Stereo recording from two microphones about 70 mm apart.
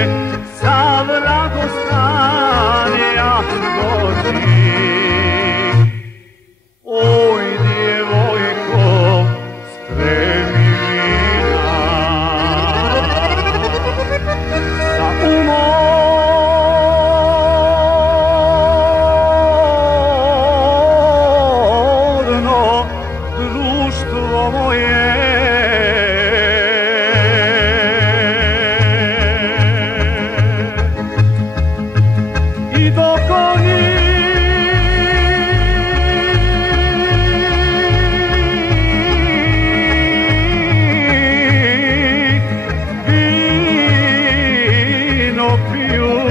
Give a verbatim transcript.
sa blagostanija dođi. Oj, djevojko, spremi vina, sa umom moje. I dok oni vino piju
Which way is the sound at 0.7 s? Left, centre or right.
Left.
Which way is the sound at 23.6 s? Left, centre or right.
Left.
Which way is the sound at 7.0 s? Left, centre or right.
Left.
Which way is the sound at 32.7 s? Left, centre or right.
Left.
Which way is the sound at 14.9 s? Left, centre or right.
Left.